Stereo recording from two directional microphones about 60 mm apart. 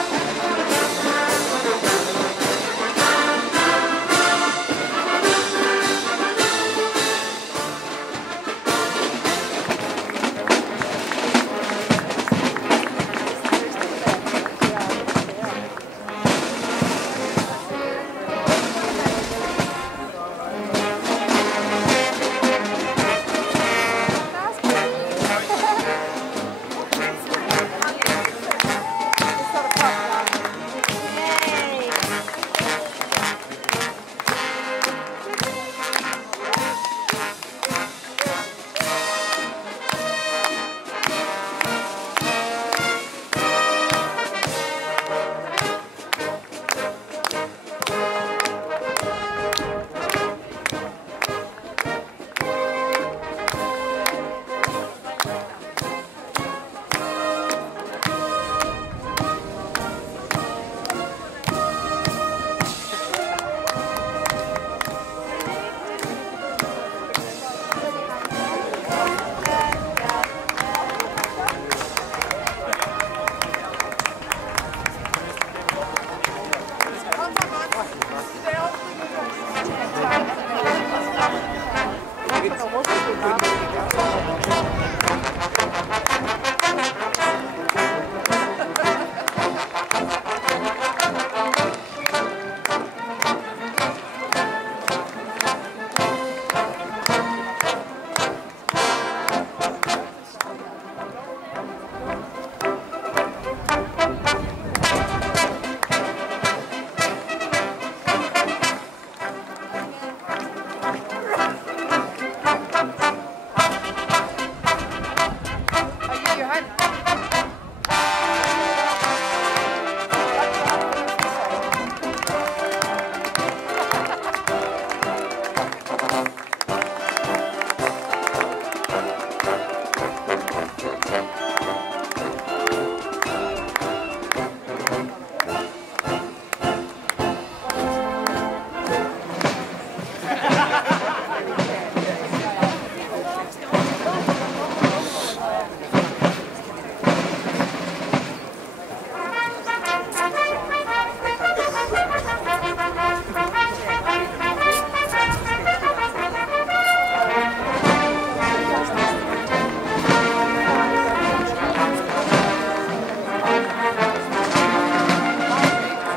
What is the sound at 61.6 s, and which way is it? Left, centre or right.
Music, right.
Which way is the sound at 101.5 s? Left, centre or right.
Centre.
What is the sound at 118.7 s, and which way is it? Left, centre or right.
Music, centre.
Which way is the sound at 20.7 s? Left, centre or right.
Centre.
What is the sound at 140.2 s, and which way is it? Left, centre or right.
Music, centre.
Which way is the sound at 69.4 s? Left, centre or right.
Right.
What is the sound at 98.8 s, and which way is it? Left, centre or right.
Music, centre.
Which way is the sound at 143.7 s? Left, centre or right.
Centre.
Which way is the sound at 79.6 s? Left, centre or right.
Centre.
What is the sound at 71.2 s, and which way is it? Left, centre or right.
Music, right.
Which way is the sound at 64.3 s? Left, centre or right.
Right.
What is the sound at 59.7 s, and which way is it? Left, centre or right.
Music, right.